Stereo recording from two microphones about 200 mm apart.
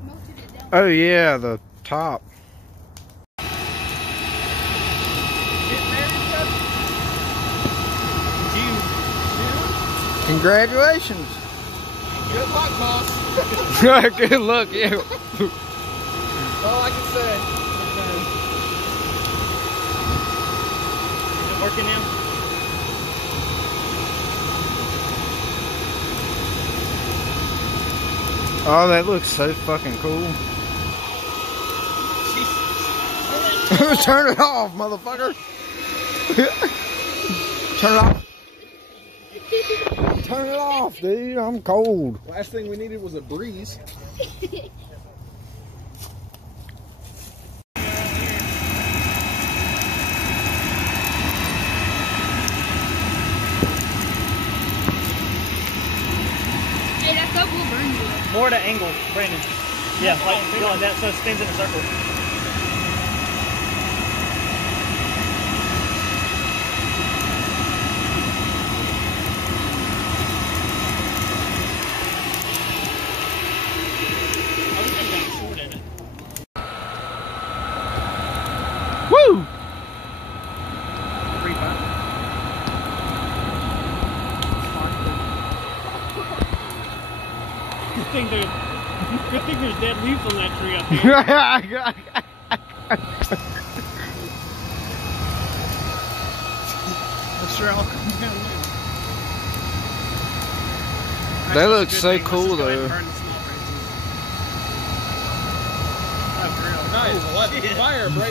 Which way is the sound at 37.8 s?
25° left (ahead or behind).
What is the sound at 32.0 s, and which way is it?
Vacuum cleaner, 30° left (ahead or behind).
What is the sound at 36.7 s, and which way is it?
Vacuum cleaner, 60° left (ahead or behind).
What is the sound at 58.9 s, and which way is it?
Speech, 30° left (ahead or behind).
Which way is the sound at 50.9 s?
5° left (ahead or behind).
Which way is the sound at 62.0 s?
15° left (ahead or behind).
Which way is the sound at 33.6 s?
20° left (ahead or behind).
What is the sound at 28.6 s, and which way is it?
Speech, 10° left (ahead or behind).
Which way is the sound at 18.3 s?
30° left (ahead or behind).